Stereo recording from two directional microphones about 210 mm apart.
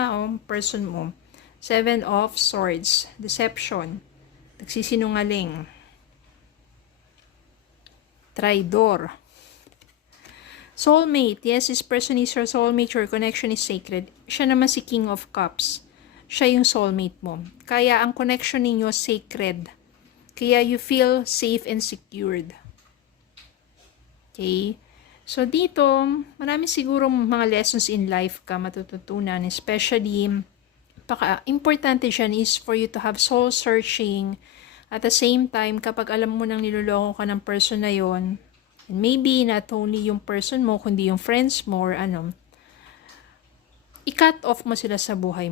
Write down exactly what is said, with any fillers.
oh, person mo. Seven of Swords. Deception. Nagsisinungaling. Traidor. Soulmate. Yes, this person is your soulmate. Your connection is sacred. Siya naman si King of Cups. Siya yung soulmate mo. Kaya ang connection ninyo sacred. Kaya you feel safe and secured. Okay? So, dito, marami siguro mga lessons in life ka matututunan. Especially, importante dyan is for you to have soul searching. At the same time, kapag alam mo nang niloloko ka ng person na yon, and maybe not only yung person mo, kundi yung friends mo or ano, i-cut off mo sila sa buhay mo.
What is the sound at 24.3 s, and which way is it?
Speech, 50° left (ahead or behind).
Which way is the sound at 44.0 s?
55° left (ahead or behind).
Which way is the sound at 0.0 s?
55° left (ahead or behind).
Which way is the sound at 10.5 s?
55° left (ahead or behind).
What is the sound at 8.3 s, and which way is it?
A woman's voice, 50° left (ahead or behind).